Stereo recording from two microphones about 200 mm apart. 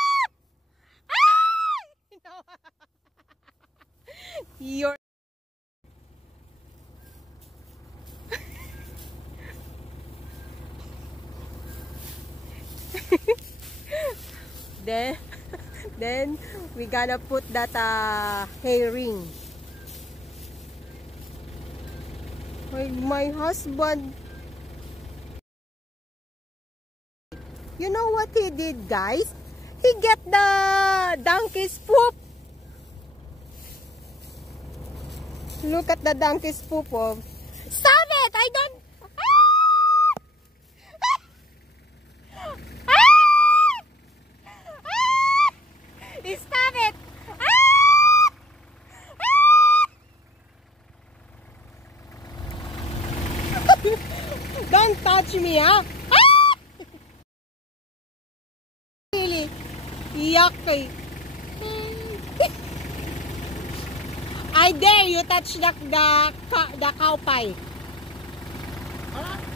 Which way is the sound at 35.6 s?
15° left (ahead or behind).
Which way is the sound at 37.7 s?
20° left (ahead or behind).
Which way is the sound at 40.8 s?
Centre (ahead or behind).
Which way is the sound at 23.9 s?
Centre (ahead or behind).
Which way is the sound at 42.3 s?
Centre (ahead or behind).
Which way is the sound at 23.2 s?
15° left (ahead or behind).